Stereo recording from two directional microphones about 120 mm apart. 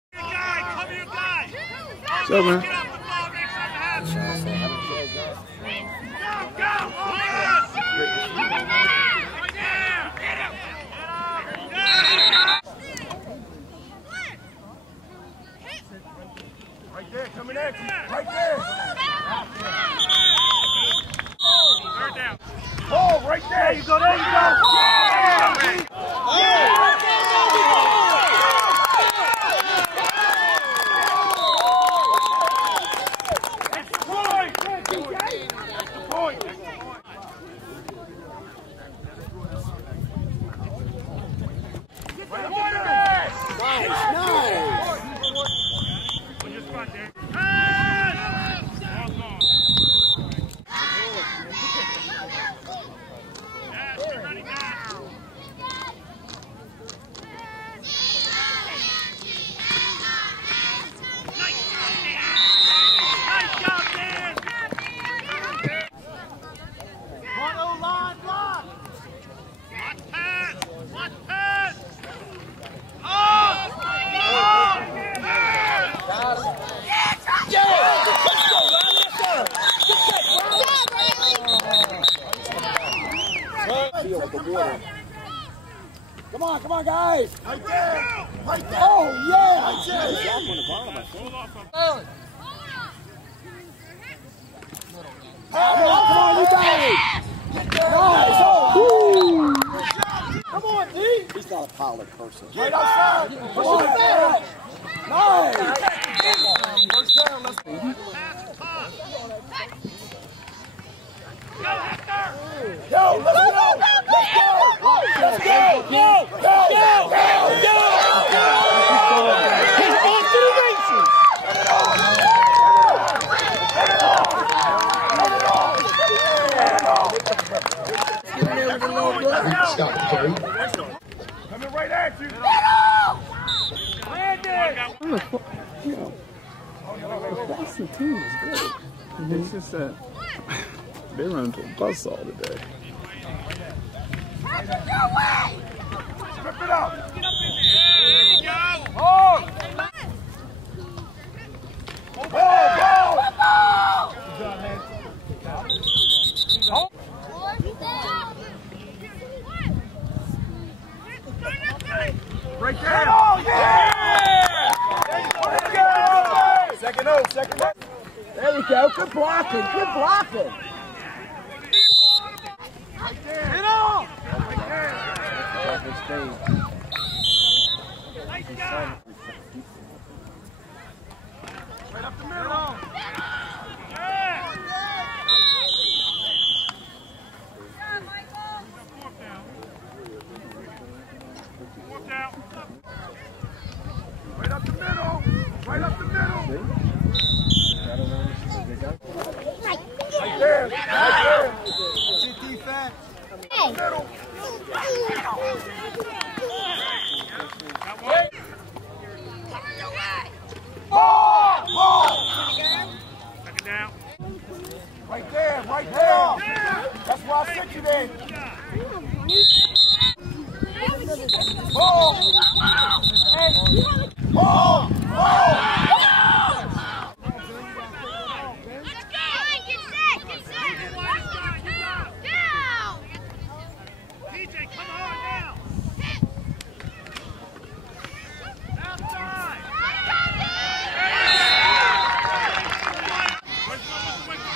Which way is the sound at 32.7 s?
35° left (ahead or behind).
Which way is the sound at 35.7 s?
50° left (ahead or behind).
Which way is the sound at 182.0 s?
25° right (ahead or behind).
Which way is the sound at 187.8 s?
20° left (ahead or behind).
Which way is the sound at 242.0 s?
15° right (ahead or behind).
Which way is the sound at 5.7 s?
Centre (ahead or behind).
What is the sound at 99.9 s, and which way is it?
Run, 40° right (ahead or behind).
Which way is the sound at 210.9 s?
30° left (ahead or behind).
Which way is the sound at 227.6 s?
10° right (ahead or behind).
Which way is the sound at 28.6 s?
25° left (ahead or behind).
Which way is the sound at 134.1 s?
25° left (ahead or behind).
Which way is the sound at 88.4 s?
45° right (ahead or behind).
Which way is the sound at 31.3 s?
45° left (ahead or behind).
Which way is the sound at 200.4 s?
25° left (ahead or behind).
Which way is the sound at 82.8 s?
55° left (ahead or behind).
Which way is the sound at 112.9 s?
45° right (ahead or behind).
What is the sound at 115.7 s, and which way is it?
Battle cry, 45° right (ahead or behind).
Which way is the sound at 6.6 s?
Centre (ahead or behind).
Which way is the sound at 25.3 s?
15° left (ahead or behind).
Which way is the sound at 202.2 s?
30° left (ahead or behind).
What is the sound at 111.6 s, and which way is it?
Boat, 15° right (ahead or behind).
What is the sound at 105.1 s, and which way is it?
Speech, 45° right (ahead or behind).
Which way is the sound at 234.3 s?
15° right (ahead or behind).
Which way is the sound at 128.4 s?
15° right (ahead or behind).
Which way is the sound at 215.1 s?
30° left (ahead or behind).